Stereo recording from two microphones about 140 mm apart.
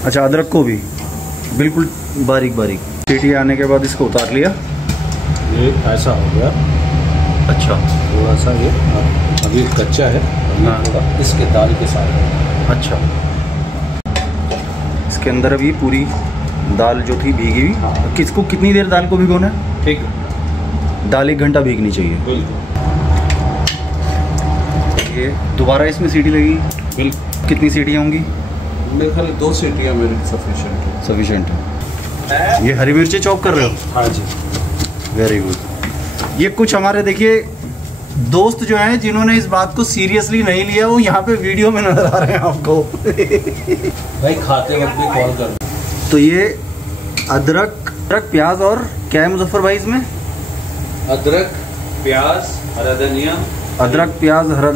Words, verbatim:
अच्छा, अदरक को भी बिल्कुल बारीक बारीक। सीटी आने के बाद इसको उतार लिया, ये ऐसा हो गया। अच्छा, थोड़ा सा ये अभी कच्चा है, थोड़ा इसके दाल के साथ। अच्छा, इसके अंदर अभी पूरी दाल जो थी भीगी हुई। हाँ। किसको कितनी देर दाल को भिगोना है? ठीक, दाल एक घंटा भीगनी चाहिए। बिल्कुल। ये दोबारा इसमें सीटी लगी? बिल्कुल। कितनी सीटियाँ होंगी? मेरे ख्याल दो सीटियाँ मेरे सफिशिएंट है। सफिशिएंट है। ये हरी मिर्ची चॉप कर रहे हो? हाँ जी। Very good. ये कुछ हमारे देखिए दोस्त जो हैं जिन्होंने इस बात को सीरियसली नहीं लिया, वो यहाँ पे वीडियो में नजर आ रहे हैं आपको। भाई खाते वक्त भी कॉल कर। तो ये अदरक अदरक प्याज और क्या है मुजफ्फर भाई इसमें? अदरक प्याज हरा धनिया। अदरक प्याज हरा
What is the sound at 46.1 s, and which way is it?
A man's voice, 10° left (ahead or behind).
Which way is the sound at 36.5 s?
10° left (ahead or behind).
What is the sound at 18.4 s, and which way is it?
Speech, 15° left (ahead or behind).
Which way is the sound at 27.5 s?
10° left (ahead or behind).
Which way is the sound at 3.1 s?
10° left (ahead or behind).